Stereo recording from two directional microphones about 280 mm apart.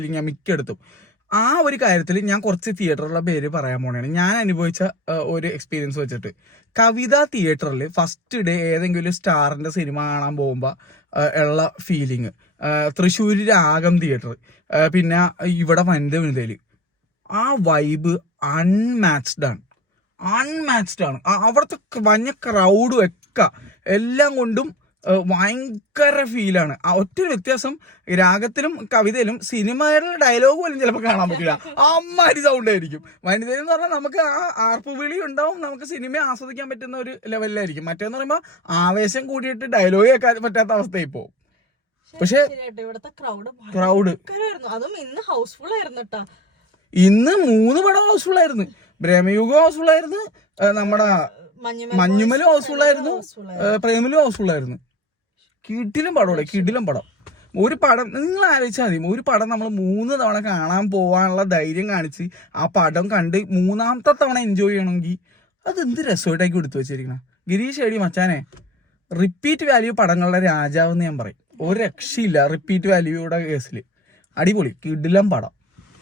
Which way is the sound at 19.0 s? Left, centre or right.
Centre.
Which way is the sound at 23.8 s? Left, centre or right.
Centre.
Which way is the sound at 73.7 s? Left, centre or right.
Centre.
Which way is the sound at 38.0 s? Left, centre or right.
Centre.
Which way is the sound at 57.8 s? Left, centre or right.
Centre.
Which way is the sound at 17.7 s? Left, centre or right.
Centre.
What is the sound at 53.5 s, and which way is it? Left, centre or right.
A man's voice, centre.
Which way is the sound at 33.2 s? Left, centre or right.
Centre.